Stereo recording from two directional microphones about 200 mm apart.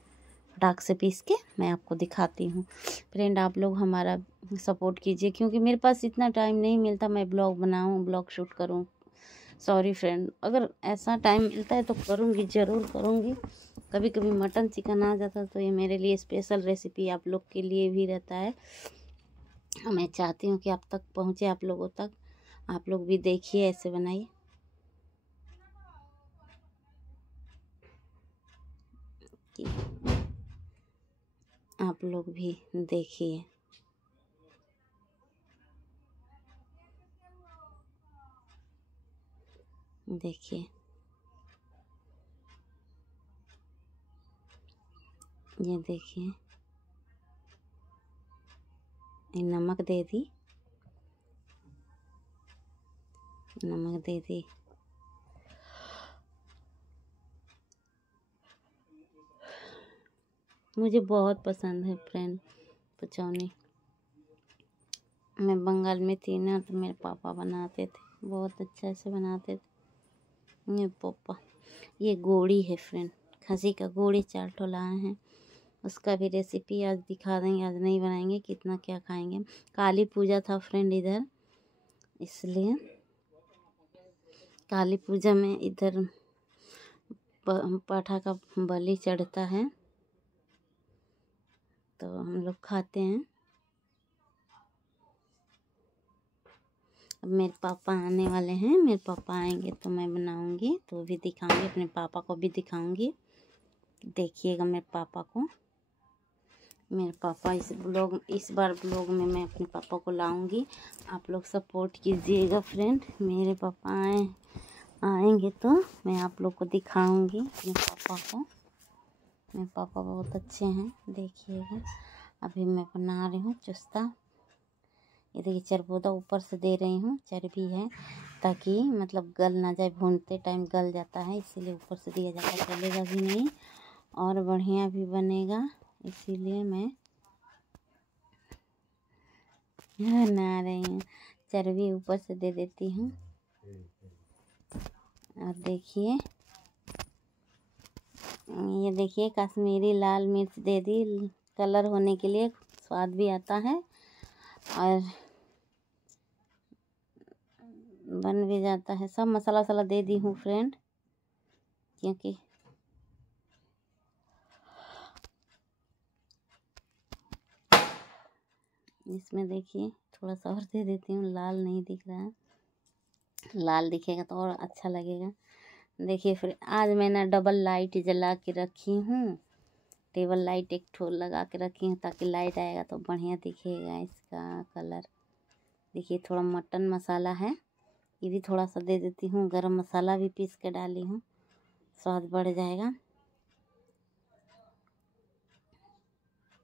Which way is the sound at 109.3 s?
10° right (ahead or behind).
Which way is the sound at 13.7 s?
Centre (ahead or behind).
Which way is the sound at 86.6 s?
5° left (ahead or behind).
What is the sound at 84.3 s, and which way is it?
A woman's voice, centre (ahead or behind).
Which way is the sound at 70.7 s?
5° left (ahead or behind).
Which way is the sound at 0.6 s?
Centre (ahead or behind).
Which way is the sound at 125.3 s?
20° right (ahead or behind).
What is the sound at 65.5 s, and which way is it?
Speech, 5° left (ahead or behind).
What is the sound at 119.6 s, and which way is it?
Speech, 15° right (ahead or behind).